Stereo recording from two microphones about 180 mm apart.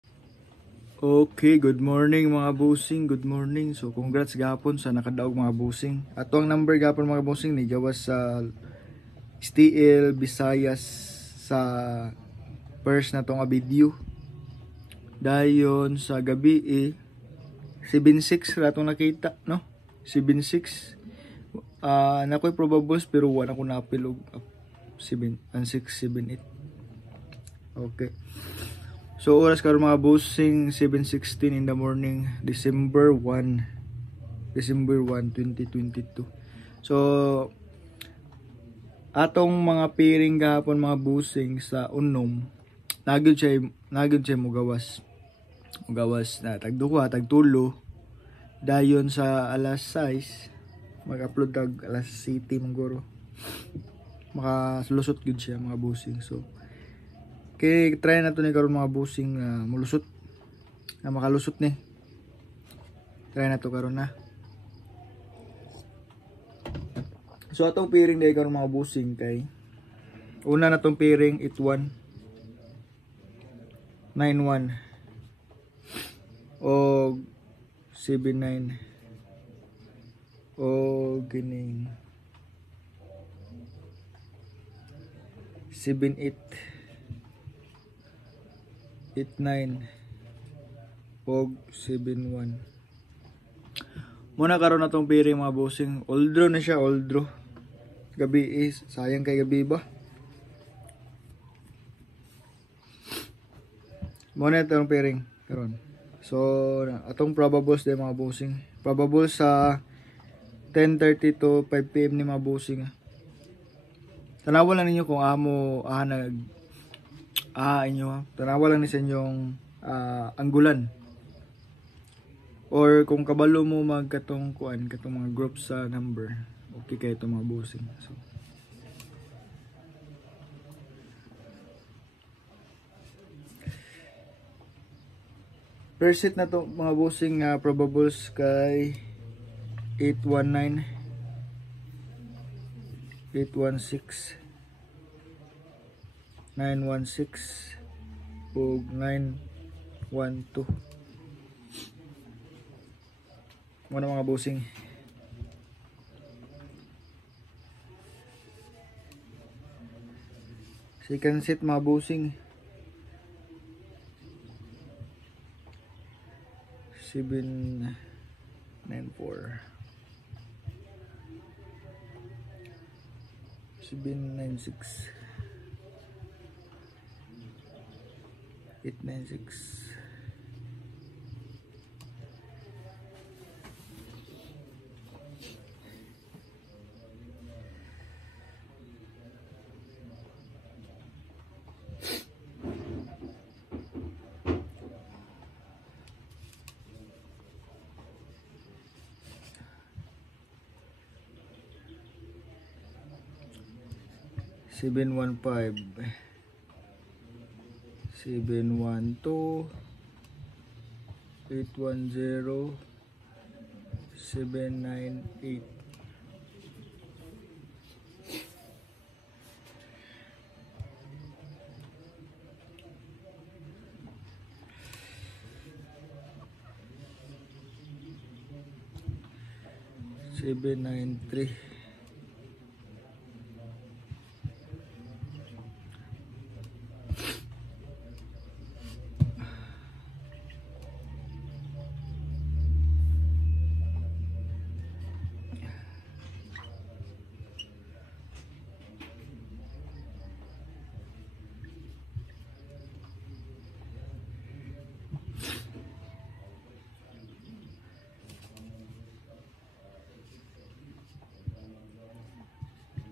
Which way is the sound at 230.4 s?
Centre (ahead or behind).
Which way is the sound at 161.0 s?
5° left (ahead or behind).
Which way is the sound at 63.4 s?
5° left (ahead or behind).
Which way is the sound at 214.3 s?
5° right (ahead or behind).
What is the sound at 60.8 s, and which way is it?
Speech, 10° left (ahead or behind).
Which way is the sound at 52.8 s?
15° left (ahead or behind).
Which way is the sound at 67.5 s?
20° left (ahead or behind).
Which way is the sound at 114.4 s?
5° left (ahead or behind).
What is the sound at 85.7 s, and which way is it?
Speech, centre (ahead or behind).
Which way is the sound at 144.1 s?
80° right.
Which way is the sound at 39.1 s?
5° right (ahead or behind).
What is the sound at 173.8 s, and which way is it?
Speech, centre (ahead or behind).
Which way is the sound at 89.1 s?
5° right (ahead or behind).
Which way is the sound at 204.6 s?
Centre (ahead or behind).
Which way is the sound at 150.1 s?
5° right (ahead or behind).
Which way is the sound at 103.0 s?
Centre (ahead or behind).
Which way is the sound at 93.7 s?
Centre (ahead or behind).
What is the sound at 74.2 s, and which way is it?
Speech, 10° right (ahead or behind).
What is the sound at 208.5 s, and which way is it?
Speech, 5° left (ahead or behind).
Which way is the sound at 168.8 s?
5° left (ahead or behind).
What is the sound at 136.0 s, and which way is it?
Speech, 15° left (ahead or behind).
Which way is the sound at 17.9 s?
Centre (ahead or behind).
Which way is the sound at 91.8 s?
5° right (ahead or behind).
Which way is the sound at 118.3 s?
15° left (ahead or behind).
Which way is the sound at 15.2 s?
Centre (ahead or behind).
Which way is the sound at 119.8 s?
10° left (ahead or behind).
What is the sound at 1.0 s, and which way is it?
Speech, 5° left (ahead or behind).